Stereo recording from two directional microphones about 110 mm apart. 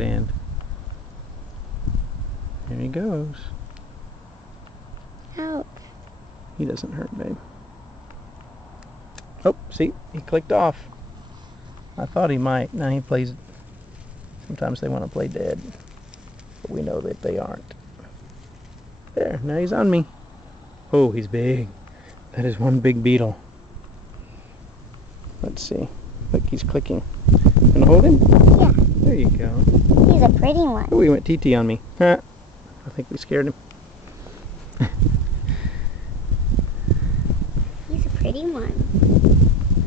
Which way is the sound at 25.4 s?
Centre (ahead or behind).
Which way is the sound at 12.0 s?
5° left (ahead or behind).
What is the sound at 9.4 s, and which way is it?
Speech, 15° right (ahead or behind).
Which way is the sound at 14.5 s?
Centre (ahead or behind).